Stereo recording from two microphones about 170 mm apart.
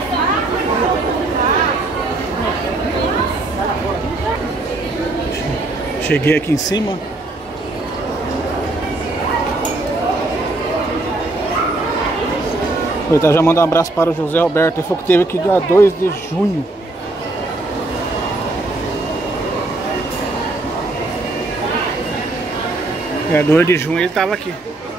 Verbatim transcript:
Cheguei aqui em cima. Aproveitar já mandar um abraço para o José Alberto. Ele foi que teve aqui dia dois de junho. Dia dois de junho ele estava aqui.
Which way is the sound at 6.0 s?
10° left (ahead or behind).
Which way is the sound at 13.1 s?
15° left (ahead or behind).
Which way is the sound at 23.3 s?
10° left (ahead or behind).